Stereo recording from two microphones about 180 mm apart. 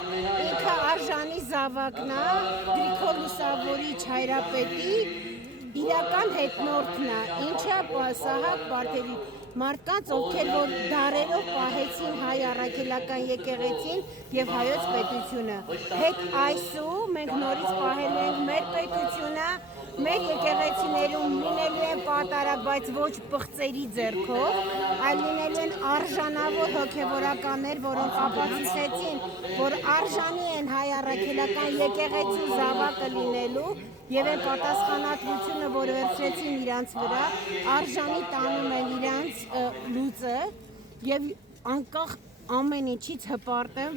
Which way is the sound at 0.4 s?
15° right (ahead or behind).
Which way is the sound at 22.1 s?
15° right (ahead or behind).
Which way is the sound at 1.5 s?
15° right (ahead or behind).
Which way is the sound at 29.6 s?
20° right (ahead or behind).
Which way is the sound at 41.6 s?
20° right (ahead or behind).